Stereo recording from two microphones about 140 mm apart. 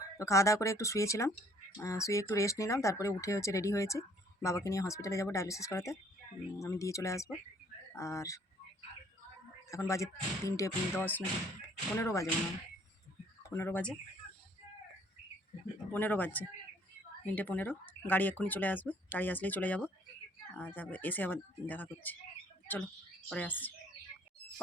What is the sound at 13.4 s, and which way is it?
Speech, 20° left (ahead or behind).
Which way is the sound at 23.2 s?
10° left (ahead or behind).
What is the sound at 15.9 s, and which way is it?
Speech, 15° left (ahead or behind).